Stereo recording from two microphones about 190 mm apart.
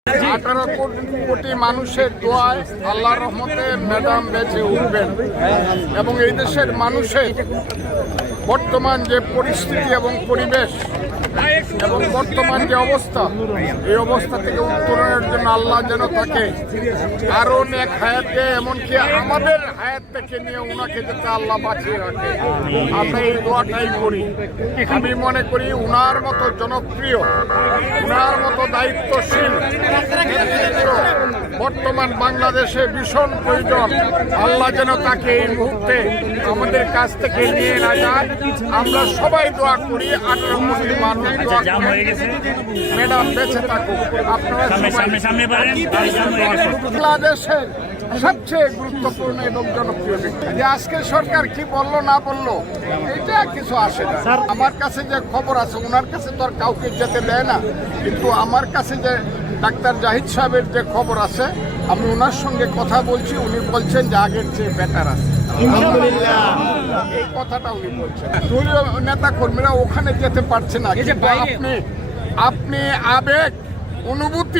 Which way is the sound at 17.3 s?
Centre (ahead or behind).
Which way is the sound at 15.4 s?
10° right (ahead or behind).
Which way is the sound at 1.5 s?
Centre (ahead or behind).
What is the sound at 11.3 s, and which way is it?
Speech, 55° left (ahead or behind).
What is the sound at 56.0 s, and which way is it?
Speech, centre (ahead or behind).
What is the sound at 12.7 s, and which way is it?
Speech, 15° right (ahead or behind).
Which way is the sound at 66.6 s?
40° left (ahead or behind).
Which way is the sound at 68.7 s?
5° right (ahead or behind).